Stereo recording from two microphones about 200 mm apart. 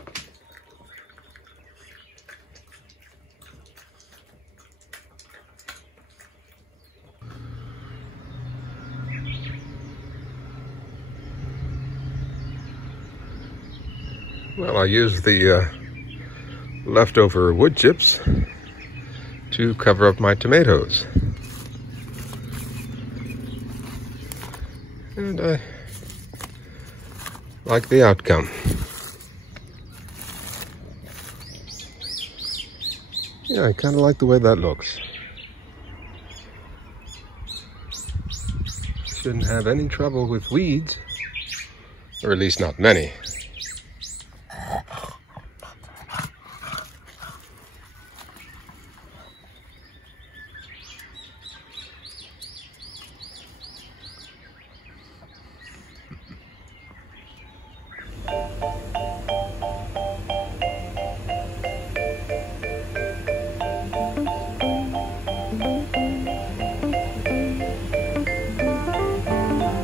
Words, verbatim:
Well, I used the uh, leftover wood chips to cover up my tomatoes. And I like the outcome. Yeah, I kind of like the way that looks. Shouldn't have any trouble with weeds, or at least not many.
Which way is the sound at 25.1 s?
5° left (ahead or behind).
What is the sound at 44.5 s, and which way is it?
Dog, centre (ahead or behind).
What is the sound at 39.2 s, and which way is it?
Speech, 10° right (ahead or behind).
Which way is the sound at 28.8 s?
15° left (ahead or behind).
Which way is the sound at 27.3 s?
Centre (ahead or behind).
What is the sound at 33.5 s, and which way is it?
Speech, 15° right (ahead or behind).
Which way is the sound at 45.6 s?
15° left (ahead or behind).